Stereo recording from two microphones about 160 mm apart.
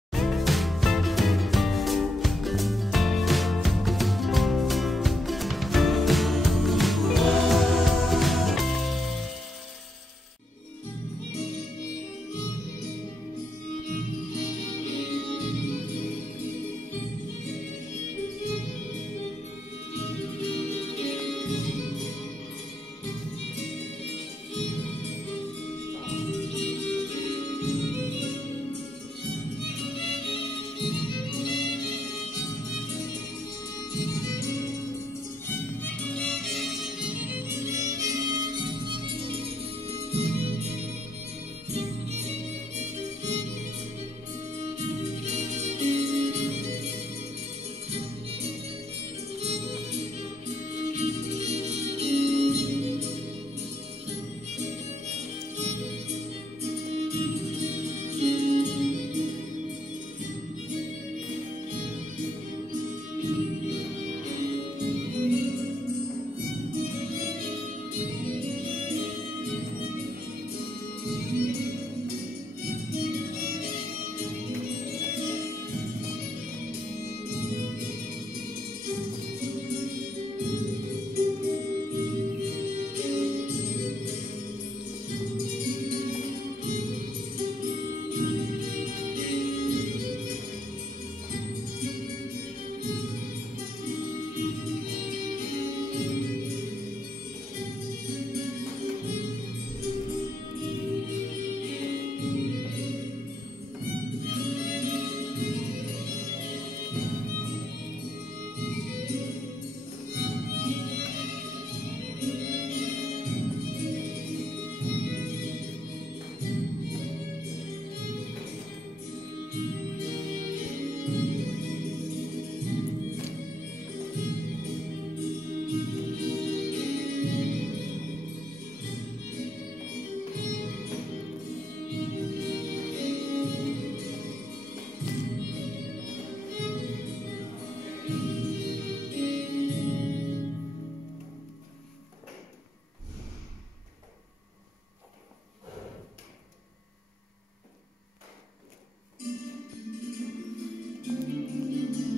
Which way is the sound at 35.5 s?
10° left (ahead or behind).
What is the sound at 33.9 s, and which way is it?
Music, 25° left (ahead or behind).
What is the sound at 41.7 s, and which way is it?
Music, 45° right (ahead or behind).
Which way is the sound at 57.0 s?
40° right (ahead or behind).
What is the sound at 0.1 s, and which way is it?
Music, centre (ahead or behind).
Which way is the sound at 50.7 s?
45° right (ahead or behind).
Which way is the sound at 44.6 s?
45° right (ahead or behind).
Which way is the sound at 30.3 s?
30° left (ahead or behind).